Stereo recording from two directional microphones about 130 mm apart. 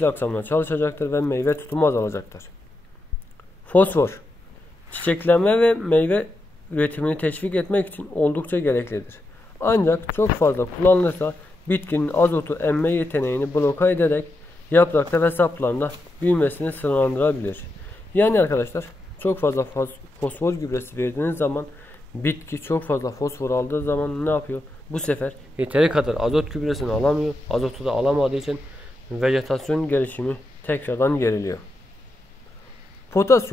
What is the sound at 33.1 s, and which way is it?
A man's voice, 20° left (ahead or behind).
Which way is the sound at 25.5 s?
10° right (ahead or behind).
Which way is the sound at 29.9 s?
15° left (ahead or behind).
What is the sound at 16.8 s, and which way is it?
A man's voice, 15° left (ahead or behind).